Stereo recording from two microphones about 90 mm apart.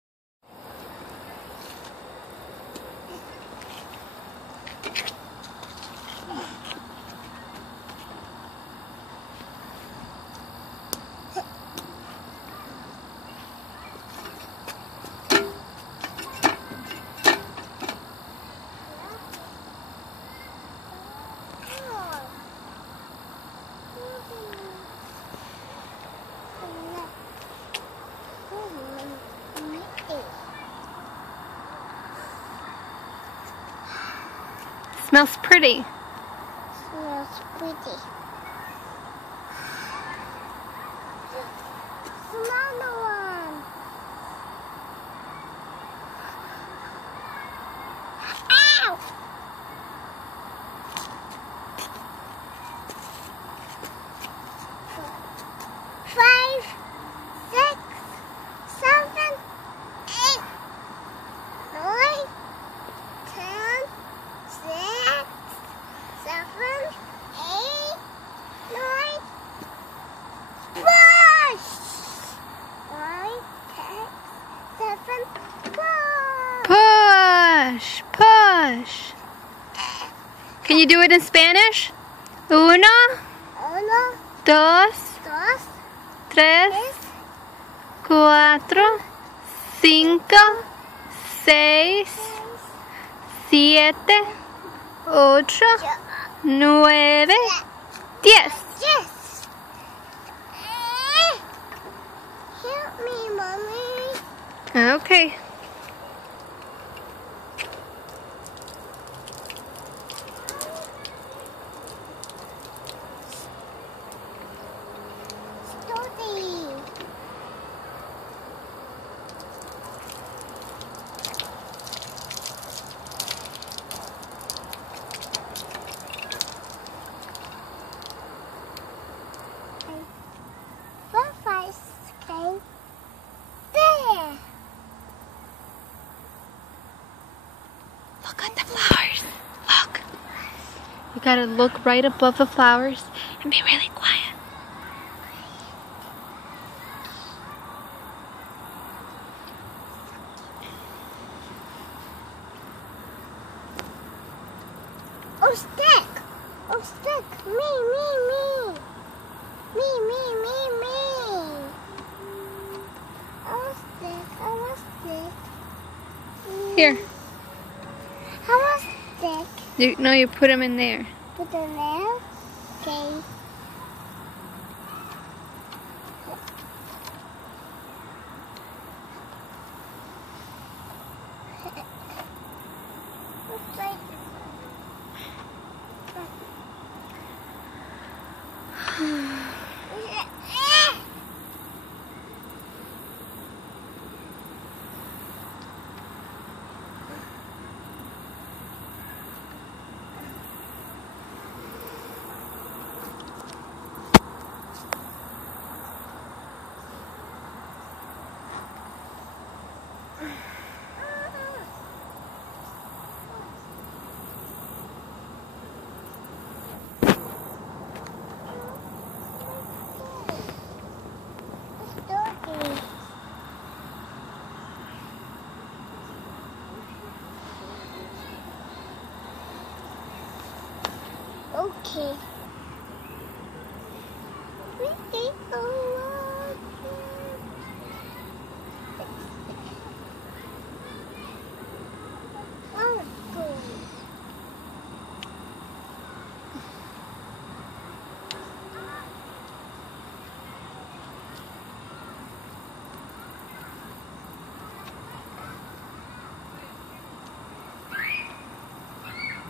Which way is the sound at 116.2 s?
15° right (ahead or behind).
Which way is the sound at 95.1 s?
30° left (ahead or behind).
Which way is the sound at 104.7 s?
15° right (ahead or behind).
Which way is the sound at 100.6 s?
10° right (ahead or behind).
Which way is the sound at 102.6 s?
15° right (ahead or behind).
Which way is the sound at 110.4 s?
20° left (ahead or behind).